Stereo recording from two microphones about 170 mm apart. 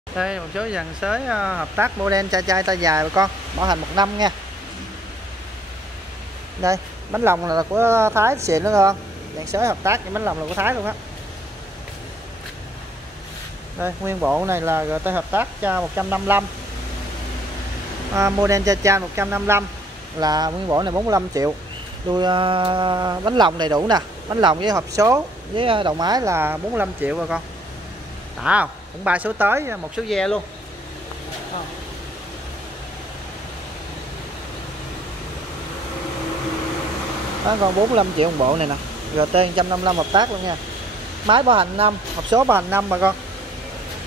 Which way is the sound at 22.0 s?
25° right (ahead or behind).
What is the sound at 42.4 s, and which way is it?
Speech, 10° right (ahead or behind).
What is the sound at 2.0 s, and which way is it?
Speech, 20° right (ahead or behind).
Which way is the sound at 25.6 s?
30° right (ahead or behind).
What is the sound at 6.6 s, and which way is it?
Speech, 15° right (ahead or behind).